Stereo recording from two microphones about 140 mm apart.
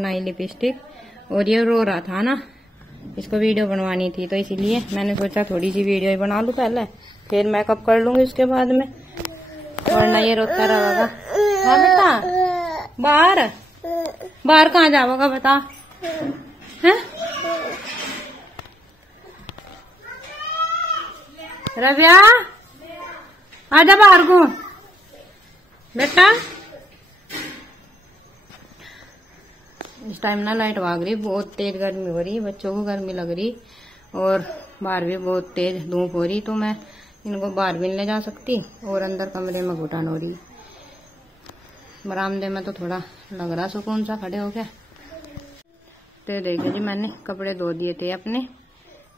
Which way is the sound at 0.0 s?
Centre (ahead or behind).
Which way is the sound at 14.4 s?
5° right (ahead or behind).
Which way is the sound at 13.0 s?
10° right (ahead or behind).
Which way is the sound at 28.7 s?
Centre (ahead or behind).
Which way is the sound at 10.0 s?
10° right (ahead or behind).